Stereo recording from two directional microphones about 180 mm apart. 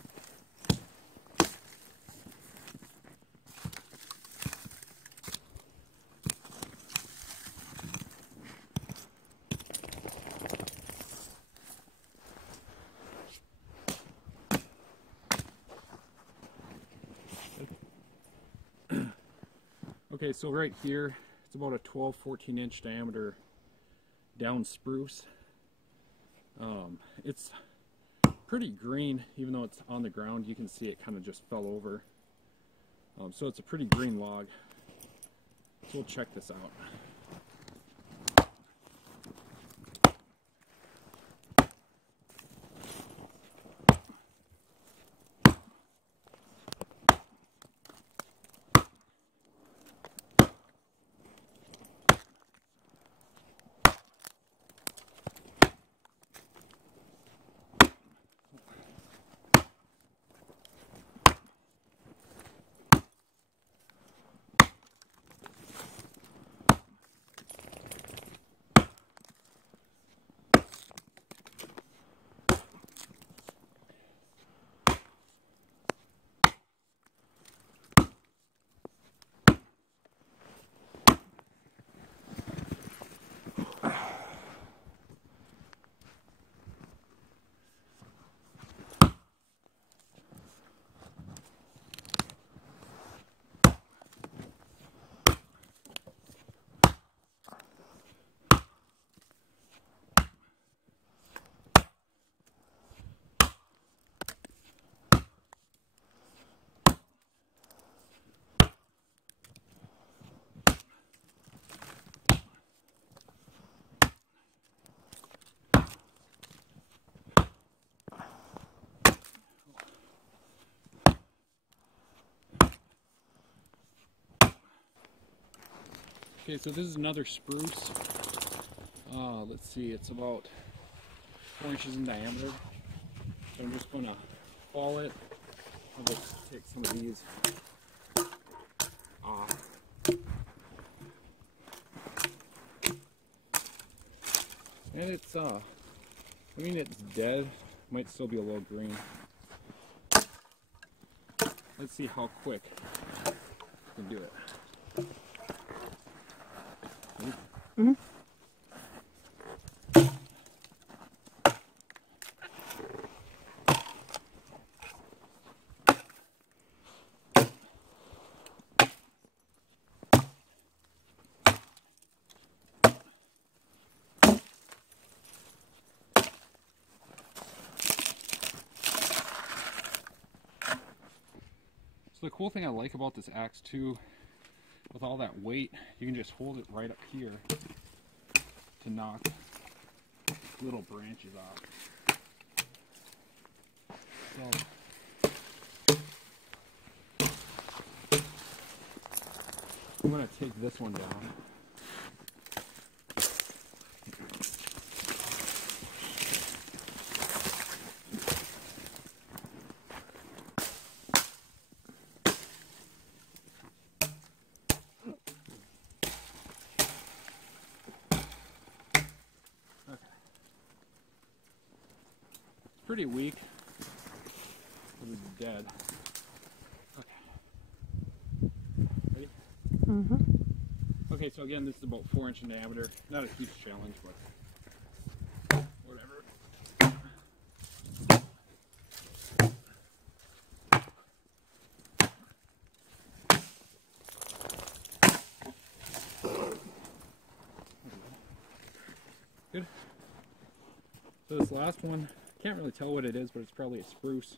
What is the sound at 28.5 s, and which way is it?
Speech, 30° right (ahead or behind).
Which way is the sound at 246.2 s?
20° right (ahead or behind).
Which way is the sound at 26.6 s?
30° right (ahead or behind).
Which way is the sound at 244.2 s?
35° left (ahead or behind).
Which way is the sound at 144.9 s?
40° right (ahead or behind).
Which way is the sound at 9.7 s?
50° left (ahead or behind).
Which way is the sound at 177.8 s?
45° right (ahead or behind).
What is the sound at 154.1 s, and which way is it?
Speech, 25° right (ahead or behind).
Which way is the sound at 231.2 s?
35° right (ahead or behind).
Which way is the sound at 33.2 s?
25° right (ahead or behind).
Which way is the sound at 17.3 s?
40° left (ahead or behind).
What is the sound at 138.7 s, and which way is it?
Keys jangling, 35° right (ahead or behind).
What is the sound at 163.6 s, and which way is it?
Mechanisms, 20° right (ahead or behind).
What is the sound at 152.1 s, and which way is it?
Speech, 30° right (ahead or behind).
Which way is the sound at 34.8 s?
45° left (ahead or behind).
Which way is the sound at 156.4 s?
10° right (ahead or behind).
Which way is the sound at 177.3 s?
20° right (ahead or behind).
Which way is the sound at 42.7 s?
35° left (ahead or behind).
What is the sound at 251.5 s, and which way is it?
Speech, 40° right (ahead or behind).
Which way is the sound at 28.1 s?
20° right (ahead or behind).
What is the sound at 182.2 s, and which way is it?
Speech, 25° right (ahead or behind).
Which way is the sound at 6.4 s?
20° right (ahead or behind).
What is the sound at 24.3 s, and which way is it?
Speech, 30° right (ahead or behind).